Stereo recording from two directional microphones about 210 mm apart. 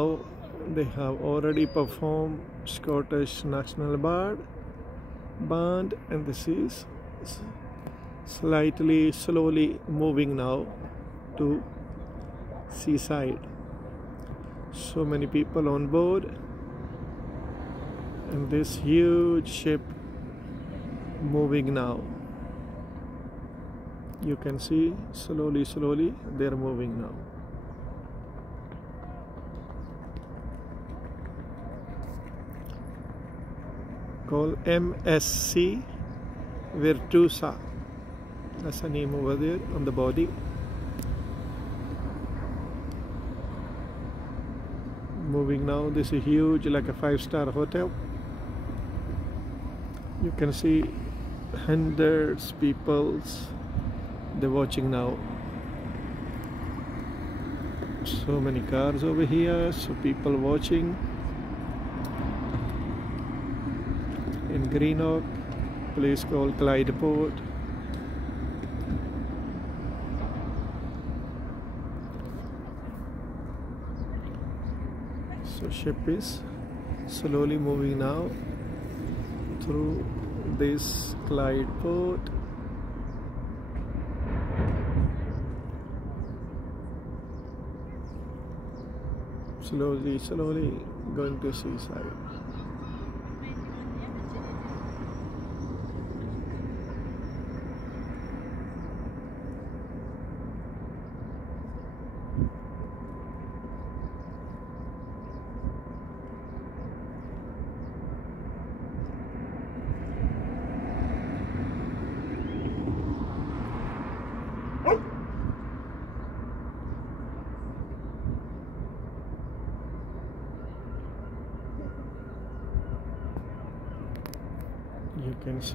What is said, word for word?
They have already performed Scottish National Bard band, and this is slightly slowly moving now to seaside. So many people on board, and this huge ship moving now. You can see slowly slowly they're moving now. Called M S C Virtuosa. That's a name over there on the body. Moving now. This is huge, like a five-star hotel. You can see hundreds of people. They're watching now. So many cars over here. So people watching. In Greenock, place called Clyde Port. So ship is slowly moving now through this Clyde Port. Slowly, slowly going to seaside. You can see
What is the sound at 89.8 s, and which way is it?
Speech, 15° left (ahead or behind).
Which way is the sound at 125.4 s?
5° left (ahead or behind).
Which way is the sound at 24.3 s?
5° left (ahead or behind).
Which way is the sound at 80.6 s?
20° left (ahead or behind).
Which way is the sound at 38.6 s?
5° left (ahead or behind).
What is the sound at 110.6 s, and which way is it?
Vehicle, 50° right (ahead or behind).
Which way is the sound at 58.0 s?
Centre (ahead or behind).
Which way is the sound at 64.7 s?
Centre (ahead or behind).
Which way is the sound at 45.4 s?
Centre (ahead or behind).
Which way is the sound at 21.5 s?
Centre (ahead or behind).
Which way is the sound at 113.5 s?
10° right (ahead or behind).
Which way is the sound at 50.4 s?
Centre (ahead or behind).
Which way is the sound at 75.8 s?
15° left (ahead or behind).